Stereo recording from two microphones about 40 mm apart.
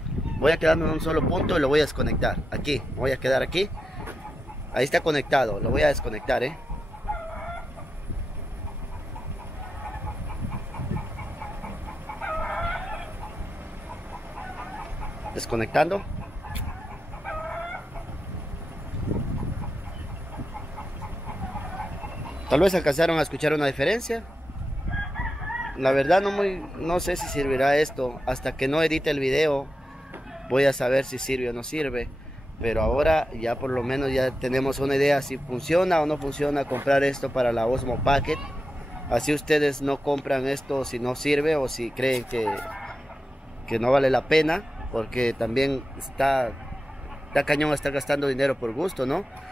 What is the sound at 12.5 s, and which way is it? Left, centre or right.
Fowl, centre.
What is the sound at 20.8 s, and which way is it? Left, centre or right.
Chicken, right.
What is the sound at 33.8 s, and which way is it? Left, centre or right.
Speech, centre.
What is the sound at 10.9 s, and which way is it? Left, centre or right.
Train, right.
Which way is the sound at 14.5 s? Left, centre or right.
Centre.